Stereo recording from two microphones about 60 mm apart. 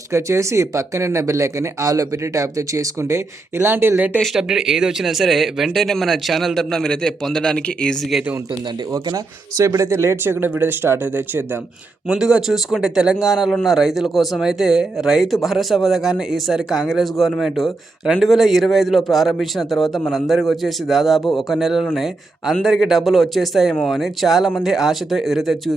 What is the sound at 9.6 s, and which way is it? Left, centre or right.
Speech, right.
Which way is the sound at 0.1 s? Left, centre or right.
Right.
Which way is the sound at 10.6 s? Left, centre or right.
Right.